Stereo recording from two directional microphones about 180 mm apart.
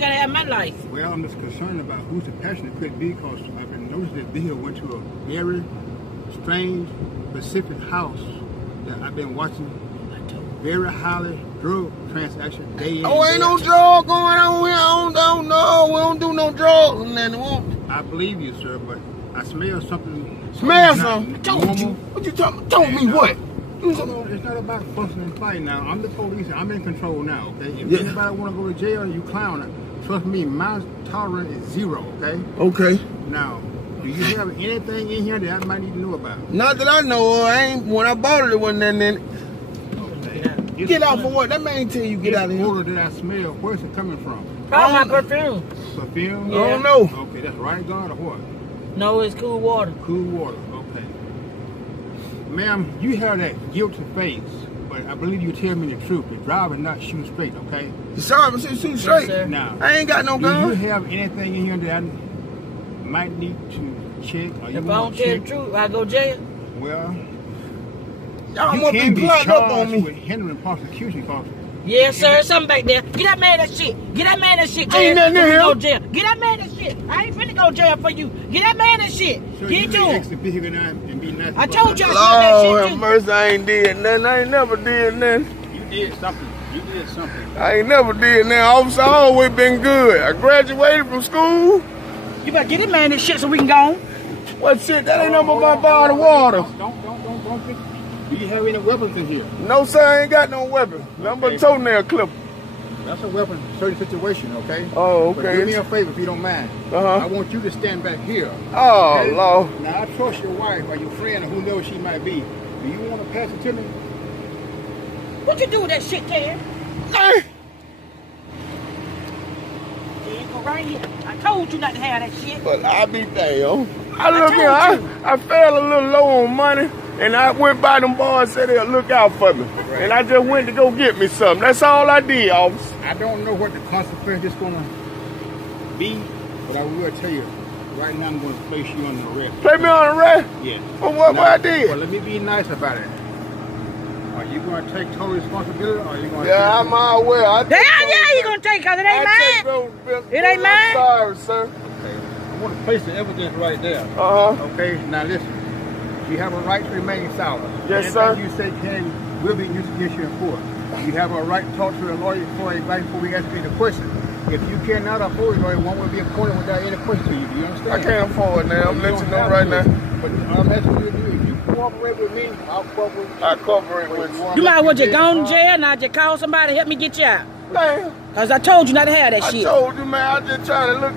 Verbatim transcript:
gotta have my life. Well, I'm just concerned about who's the passenger could be, because I've been noticing that Bill went to a very strange, specific house that I've been watching. Very highly drug transaction day in. Oh, ain't no drug going on here. I don't, I don't know. We don't do no drugs and then won't. I believe you, sir, but I smell something. Smell something? Told you. What you talking? Told me what? No, it's not about fussing and fighting now. I'm the police. I'm in control now, okay? If yeah. anybody want to go to jail, you clown. Trust me, my tolerance is zero, okay? Okay. Now, do you have anything in here that I might need to know about? Not that I know of. I ain't, when I bought it, it wasn't that then. Okay. Get out for what? That man tell you get out of here. The odor that I smell, where's it coming from? Probably my perfume. Perfume? Yeah. I don't know. Okay, that's right, God, or what? No, it's cool water. Cool water, okay. Ma'am, you have that guilty face, but I believe you tell me the truth. The driver not shoot straight, okay? Sorry, I'm shooting straight. Yes, now, I ain't got no gun. Do you have anything in here that I might need to check? Or you if I don't tell the truth, I go jail? Well, y'all you can be, be charged up on me with hindering prosecution, cause yes, sir. It's something back there. Get that man that shit. Get that man that shit. Ain't nothing in here. Go jail. Get that man that shit. I ain't finna go jail for you. Get that man that shit. So get to him. And be nice I told you I said that shit too. Mercy, I ain't did nothing. I ain't never did nothing. You did something. You did something. I ain't never did nothing. Officer, I always been good. I graduated from school. You better get that man that shit so we can go on. What shit? That ain't oh, nothing but my bottle of water. Don't, don't, don't, don't, don't get Do you have any weapons in here? No, sir, I ain't got no weapon. Nothing but a toenail clipper. That's a weapon in a certain situation, okay? Oh, okay. But do me a favor if you don't mind. Uh-huh. I want you to stand back here. Oh, okay? Lord. Now, I trust your wife or your friend or who knows she might be. Do you want to pass it to me? What you do with that shit, Ken? Hey! Ken, go right here. I told you not to have that shit. But I be damn. I, I look here, I, I fell a little low on money. And I went by them boys and said they'll look out for me. Right. And I just went to go get me something. That's all I did, officer. I don't know what the consequence is going to be, but I will tell you, right now I'm going to place you under arrest. Place me on arrest? Yes. For what, now, what I did? Well, let me be nice about it. Are you going to take total responsibility or are you going to Yeah, I'm all well. I yeah, yeah, you're going to take because it ain't I mine. It ain't mine. I'm sorry, sir. Okay. I want to place the evidence right there. Uh-huh. Okay, now listen. You have a right to remain silent. Yes, Anything sir. You say can will be used against you in court. You have a right to talk to a lawyer for advice before we ask you the question. If you cannot afford a lawyer, one will be appointed without any question to you. Do you understand? I can't afford it now. I'm letting you know right now. But I'm asking you to do if you cooperate with me, I'll cooperate with you. I'll cooperate with you. You might as well just go to jail and I just call somebody to help me get you out. Damn. Because I told you not to have that I shit. I told you, man. I just trying to look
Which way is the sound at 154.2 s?
20° right (ahead or behind).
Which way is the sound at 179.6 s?
Centre (ahead or behind).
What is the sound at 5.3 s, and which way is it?
A man's voice, 30° left (ahead or behind).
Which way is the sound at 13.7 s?
15° right (ahead or behind).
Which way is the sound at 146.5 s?
20° right (ahead or behind).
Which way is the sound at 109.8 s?
45° left (ahead or behind).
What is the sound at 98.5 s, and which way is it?
Speech, 40° left (ahead or behind).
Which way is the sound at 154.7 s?
Centre (ahead or behind).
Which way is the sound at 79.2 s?
50° right (ahead or behind).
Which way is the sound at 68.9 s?
45° left (ahead or behind).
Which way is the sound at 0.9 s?
45° left (ahead or behind).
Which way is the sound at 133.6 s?
60° left (ahead or behind).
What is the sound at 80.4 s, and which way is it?
Speech, 45° left (ahead or behind).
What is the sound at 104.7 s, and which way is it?
Speech, 15° left (ahead or behind).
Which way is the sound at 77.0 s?
50° right (ahead or behind).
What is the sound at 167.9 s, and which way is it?
Speech, centre (ahead or behind).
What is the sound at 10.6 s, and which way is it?
A man's voice, 25° left (ahead or behind).